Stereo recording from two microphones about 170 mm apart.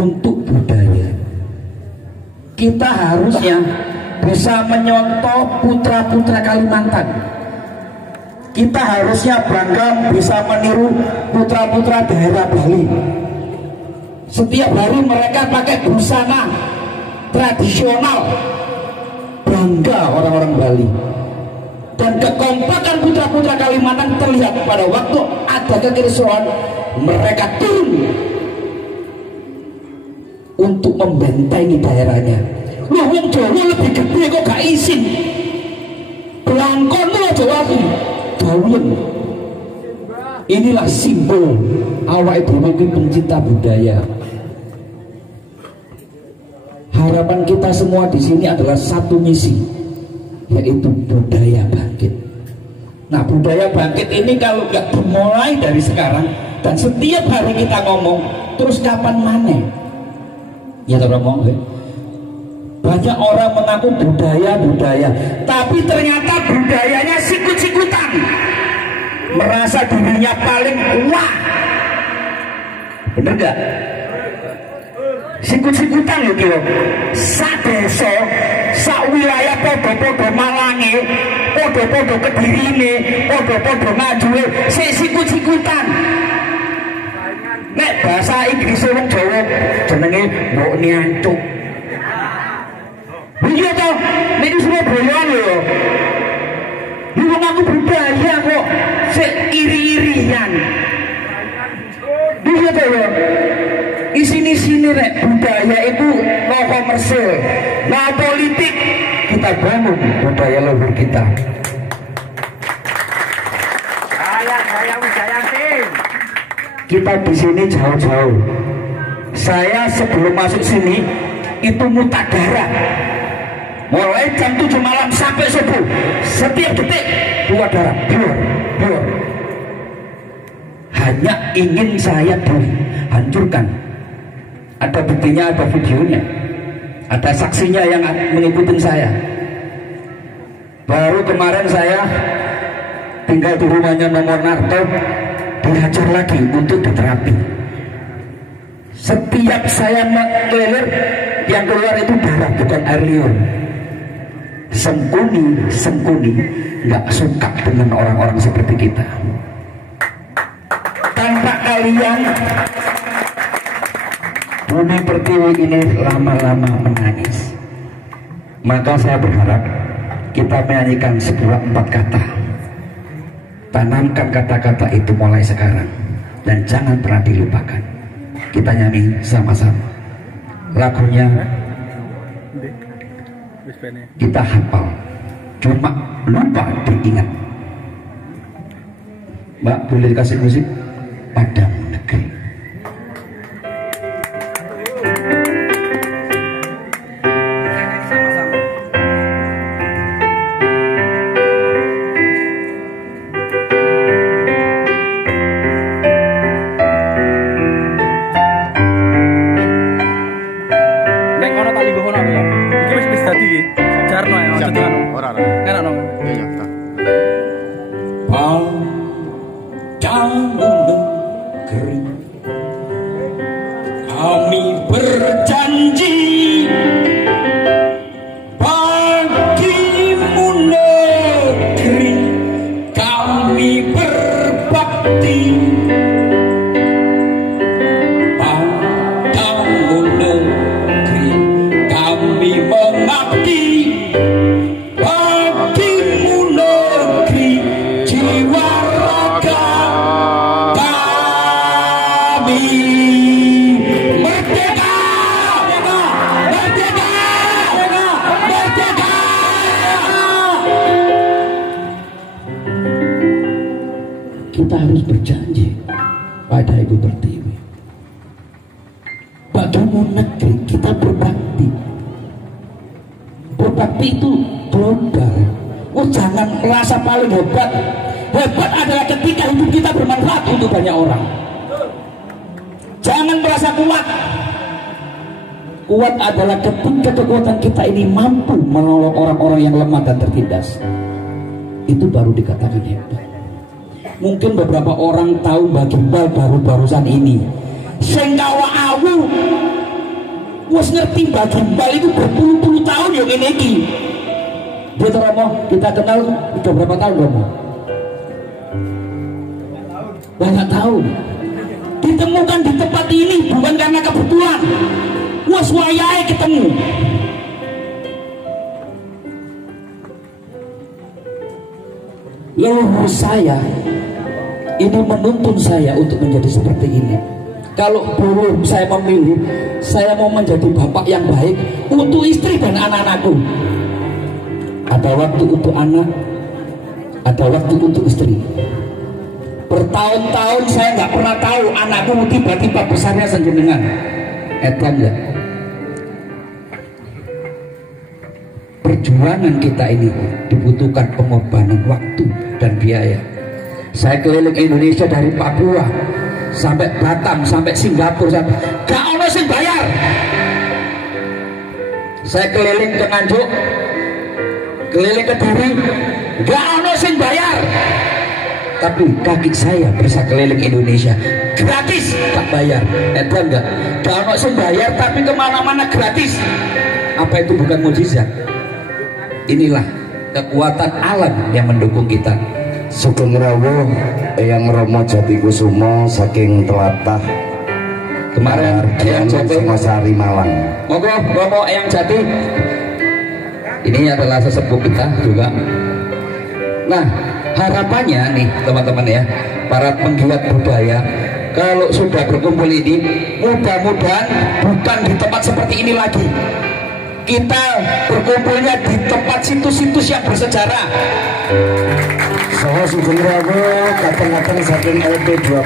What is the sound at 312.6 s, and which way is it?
A man's voice, 40° left (ahead or behind).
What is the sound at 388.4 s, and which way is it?
A man's voice, 25° left (ahead or behind).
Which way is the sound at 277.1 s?
30° left (ahead or behind).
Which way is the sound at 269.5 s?
35° left (ahead or behind).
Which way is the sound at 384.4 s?
30° left (ahead or behind).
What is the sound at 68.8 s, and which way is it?
Music, 55° left (ahead or behind).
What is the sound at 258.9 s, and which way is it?
Music, 30° left (ahead or behind).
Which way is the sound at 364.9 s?
35° left (ahead or behind).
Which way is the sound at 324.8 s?
30° left (ahead or behind).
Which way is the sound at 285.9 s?
35° left (ahead or behind).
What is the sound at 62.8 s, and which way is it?
A man's voice, 40° left (ahead or behind).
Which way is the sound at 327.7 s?
30° left (ahead or behind).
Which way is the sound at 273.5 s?
30° left (ahead or behind).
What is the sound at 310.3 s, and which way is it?
A man's voice, 40° left (ahead or behind).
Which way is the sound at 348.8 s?
35° left (ahead or behind).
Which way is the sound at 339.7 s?
30° left (ahead or behind).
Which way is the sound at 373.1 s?
35° left (ahead or behind).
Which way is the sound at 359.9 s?
Centre (ahead or behind).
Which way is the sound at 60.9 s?
40° left (ahead or behind).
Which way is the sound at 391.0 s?
30° left (ahead or behind).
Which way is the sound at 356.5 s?
30° left (ahead or behind).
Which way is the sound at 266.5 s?
30° left (ahead or behind).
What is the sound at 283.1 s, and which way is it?
A man's voice, 40° left (ahead or behind).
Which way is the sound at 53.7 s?
40° left (ahead or behind).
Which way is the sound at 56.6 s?
40° left (ahead or behind).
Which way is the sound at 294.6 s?
40° left (ahead or behind).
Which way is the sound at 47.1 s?
35° left (ahead or behind).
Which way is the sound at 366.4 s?
35° left (ahead or behind).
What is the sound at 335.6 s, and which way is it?
A man's voice, 35° left (ahead or behind).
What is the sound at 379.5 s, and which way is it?
A man's voice, 20° left (ahead or behind).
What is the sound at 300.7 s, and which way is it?
A man's voice, 40° left (ahead or behind).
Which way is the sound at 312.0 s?
40° left (ahead or behind).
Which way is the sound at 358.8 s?
35° left (ahead or behind).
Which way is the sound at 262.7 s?
35° left (ahead or behind).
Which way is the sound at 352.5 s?
35° left (ahead or behind).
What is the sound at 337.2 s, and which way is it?
A man's voice, 30° left (ahead or behind).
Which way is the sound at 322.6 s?
35° left (ahead or behind).